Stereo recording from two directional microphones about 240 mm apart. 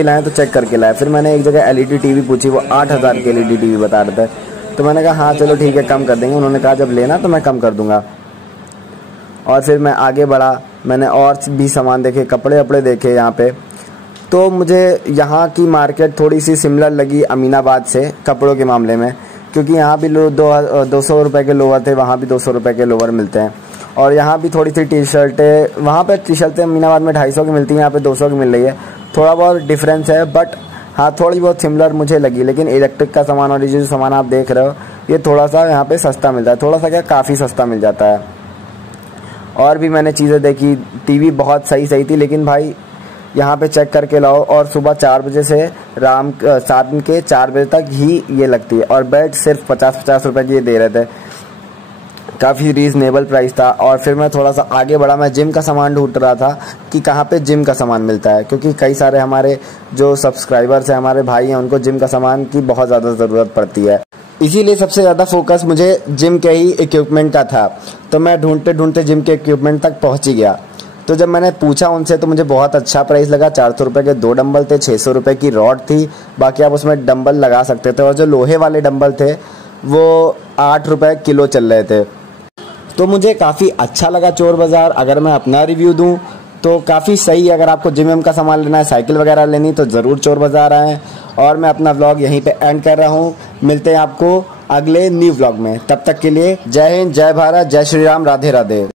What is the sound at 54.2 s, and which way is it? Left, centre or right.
A man's voice, left.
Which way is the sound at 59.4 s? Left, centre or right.
Centre.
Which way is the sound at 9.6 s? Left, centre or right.
Centre.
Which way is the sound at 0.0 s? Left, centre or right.
Centre.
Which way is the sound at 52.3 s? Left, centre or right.
Centre.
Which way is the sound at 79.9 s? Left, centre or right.
Centre.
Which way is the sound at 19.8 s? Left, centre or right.
Centre.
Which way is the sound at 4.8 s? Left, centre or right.
Centre.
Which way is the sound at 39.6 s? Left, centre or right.
Centre.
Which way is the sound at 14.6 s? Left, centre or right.
Centre.